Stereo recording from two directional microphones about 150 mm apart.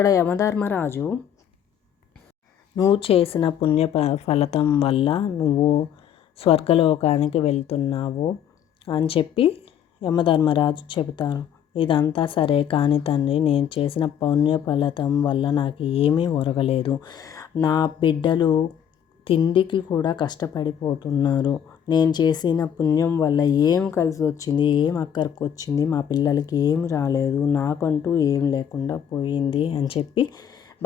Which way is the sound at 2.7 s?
25° left (ahead or behind).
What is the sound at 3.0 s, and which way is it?
A woman's voice, 40° left (ahead or behind).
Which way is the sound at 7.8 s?
30° left (ahead or behind).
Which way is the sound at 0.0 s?
20° left (ahead or behind).